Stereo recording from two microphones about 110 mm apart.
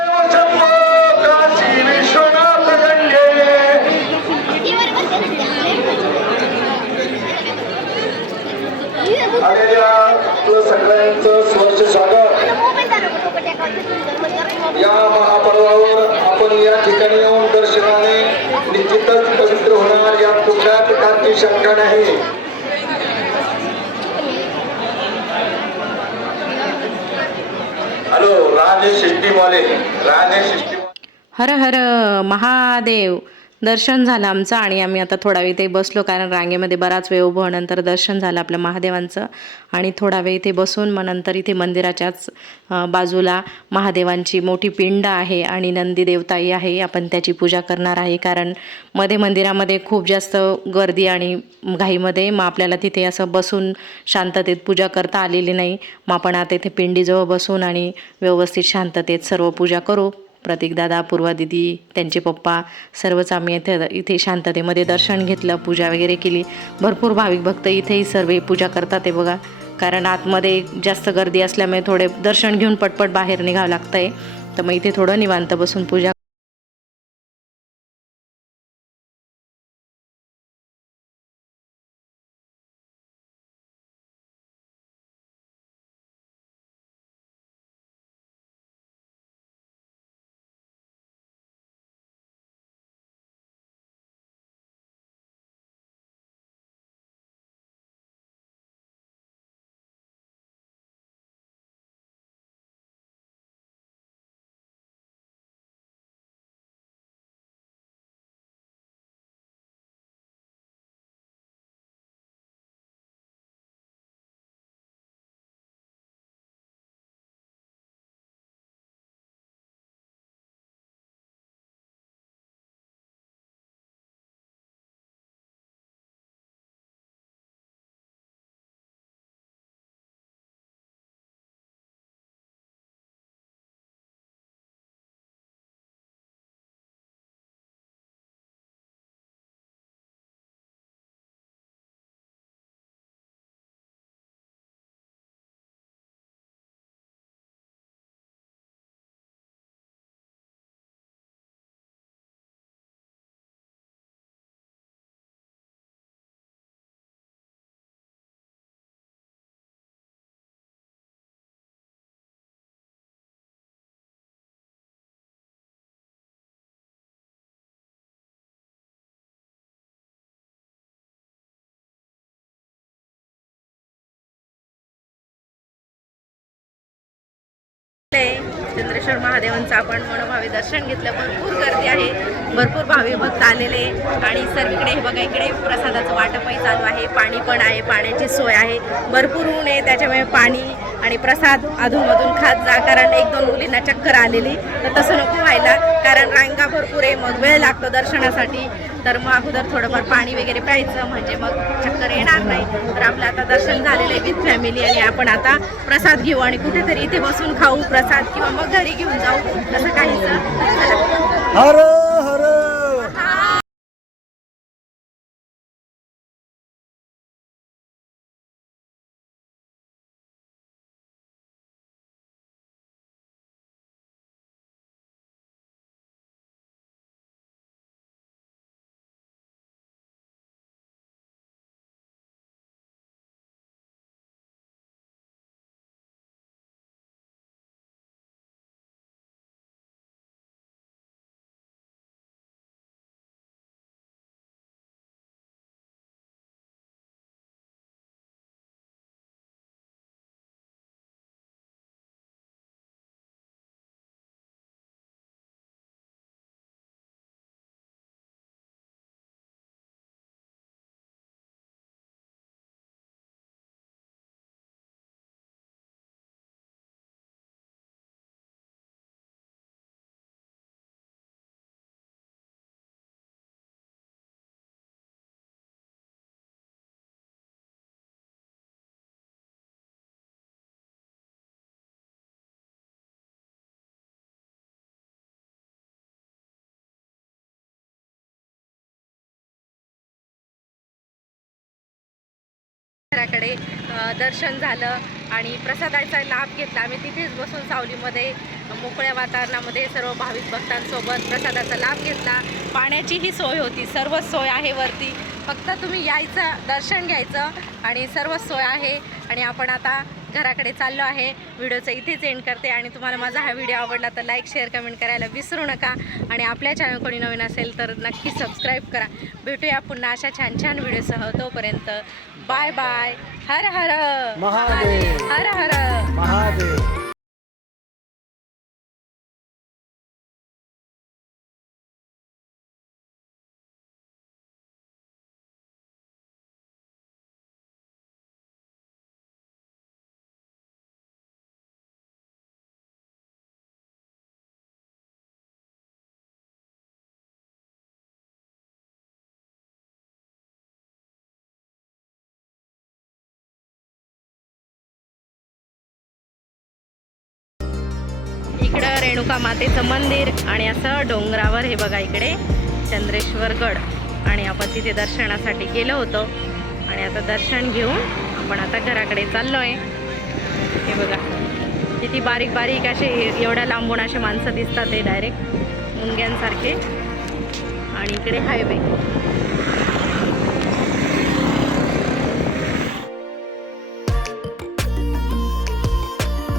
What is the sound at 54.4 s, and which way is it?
Speech, 30° right (ahead or behind).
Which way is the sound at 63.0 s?
35° right (ahead or behind).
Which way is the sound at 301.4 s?
25° left (ahead or behind).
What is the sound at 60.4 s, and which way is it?
Speech, 25° right (ahead or behind).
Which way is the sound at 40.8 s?
20° right (ahead or behind).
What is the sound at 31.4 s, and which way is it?
Speech, 35° right (ahead or behind).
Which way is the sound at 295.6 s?
20° left (ahead or behind).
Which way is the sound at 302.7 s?
50° left (ahead or behind).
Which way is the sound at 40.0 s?
40° right (ahead or behind).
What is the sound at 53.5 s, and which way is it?
Speech, 10° right (ahead or behind).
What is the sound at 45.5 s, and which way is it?
Speech, 25° right (ahead or behind).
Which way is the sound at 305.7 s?
30° left (ahead or behind).